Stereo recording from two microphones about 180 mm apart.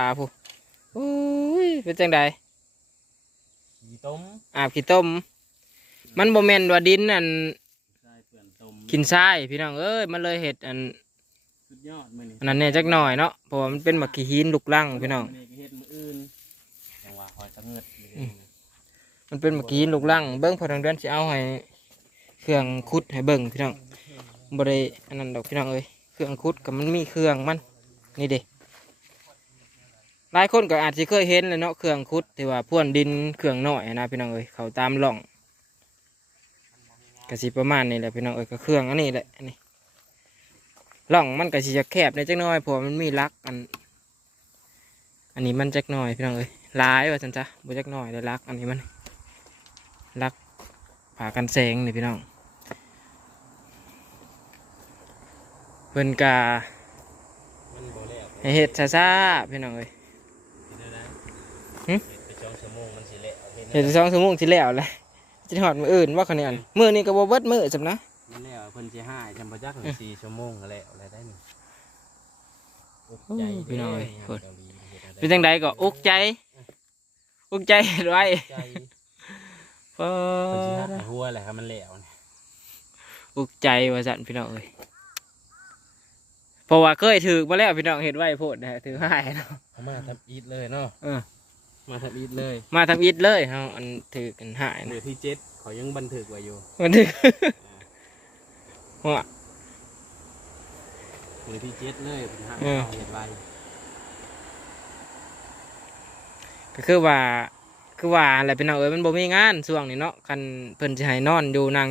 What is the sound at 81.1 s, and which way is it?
Speech, 25° right (ahead or behind).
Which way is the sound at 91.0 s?
20° left (ahead or behind).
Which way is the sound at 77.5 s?
Centre (ahead or behind).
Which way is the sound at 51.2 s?
5° right (ahead or behind).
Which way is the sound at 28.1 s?
Centre (ahead or behind).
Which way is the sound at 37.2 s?
10° right (ahead or behind).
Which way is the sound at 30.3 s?
Centre (ahead or behind).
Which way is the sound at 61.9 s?
5° left (ahead or behind).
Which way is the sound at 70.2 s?
15° left (ahead or behind).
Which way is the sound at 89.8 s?
55° left (ahead or behind).